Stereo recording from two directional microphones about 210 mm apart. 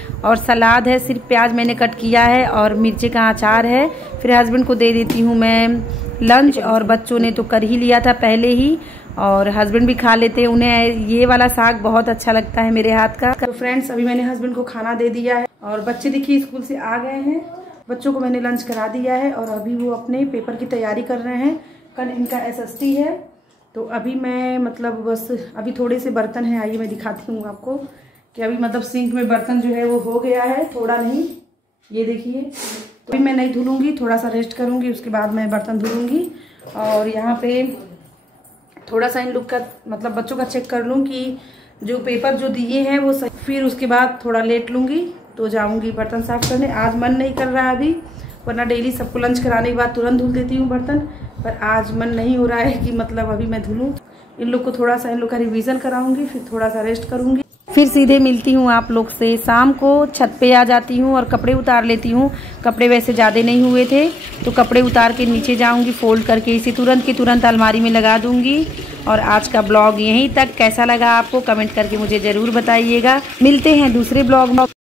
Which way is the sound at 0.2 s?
5° left (ahead or behind).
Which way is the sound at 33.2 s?
Centre (ahead or behind).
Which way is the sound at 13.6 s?
Centre (ahead or behind).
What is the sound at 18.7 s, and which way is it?
Speech, centre (ahead or behind).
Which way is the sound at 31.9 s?
20° right (ahead or behind).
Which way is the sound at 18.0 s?
Centre (ahead or behind).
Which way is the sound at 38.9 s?
5° right (ahead or behind).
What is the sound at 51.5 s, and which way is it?
Speech, centre (ahead or behind).